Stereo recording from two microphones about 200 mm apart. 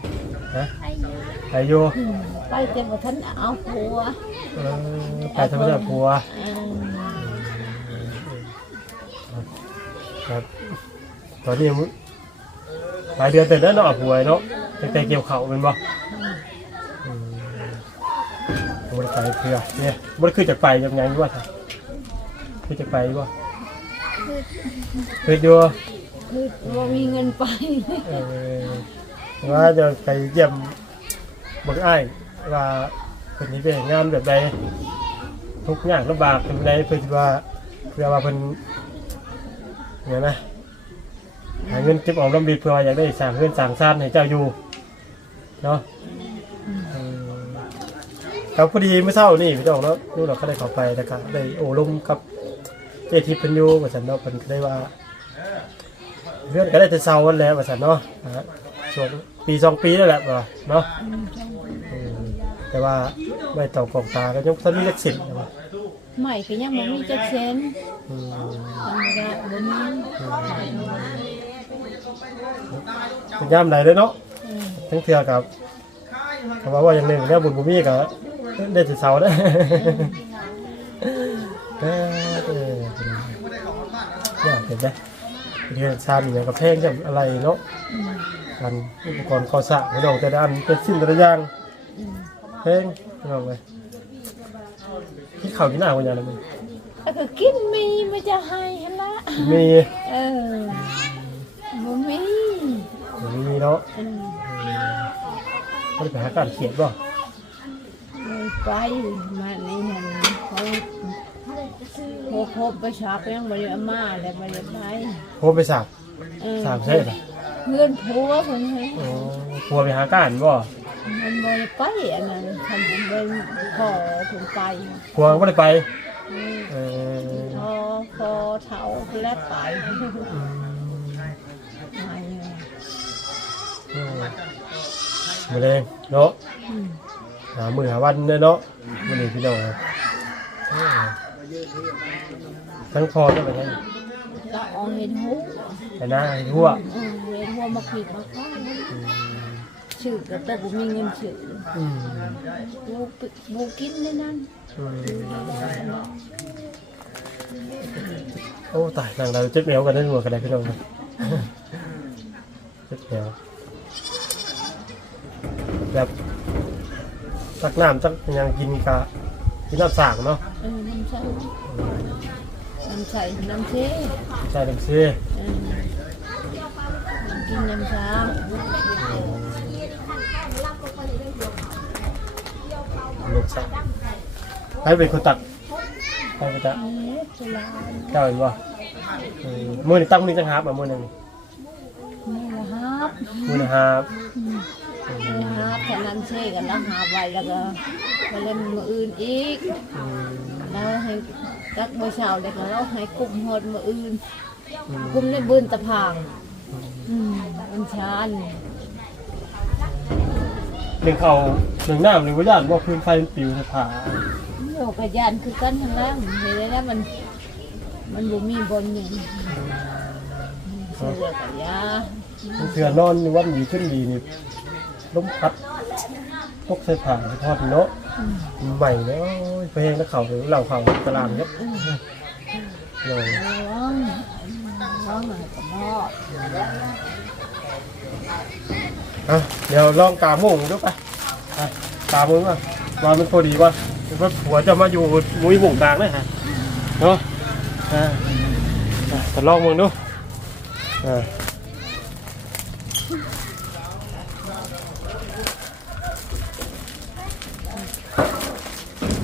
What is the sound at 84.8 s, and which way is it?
Speech, 15° right (ahead or behind).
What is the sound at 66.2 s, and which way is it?
Speech, 25° left (ahead or behind).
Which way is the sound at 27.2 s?
25° left (ahead or behind).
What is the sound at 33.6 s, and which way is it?
Speech, 20° right (ahead or behind).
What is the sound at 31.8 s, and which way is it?
Speech, 15° right (ahead or behind).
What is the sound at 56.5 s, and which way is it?
Speech, 15° right (ahead or behind).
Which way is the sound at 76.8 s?
15° right (ahead or behind).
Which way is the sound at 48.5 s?
15° right (ahead or behind).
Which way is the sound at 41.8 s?
15° right (ahead or behind).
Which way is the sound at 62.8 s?
15° right (ahead or behind).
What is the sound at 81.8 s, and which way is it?
A child's voice, 20° right (ahead or behind).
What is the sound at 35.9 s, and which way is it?
Speech, 15° right (ahead or behind).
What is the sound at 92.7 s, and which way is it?
Speech, 15° right (ahead or behind).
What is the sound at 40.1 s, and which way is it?
Speech, 15° right (ahead or behind).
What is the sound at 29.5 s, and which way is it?
Speech, 15° right (ahead or behind).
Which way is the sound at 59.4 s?
15° right (ahead or behind).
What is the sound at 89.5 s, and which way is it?
Speech, 20° right (ahead or behind).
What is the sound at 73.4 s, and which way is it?
Speech, 20° right (ahead or behind).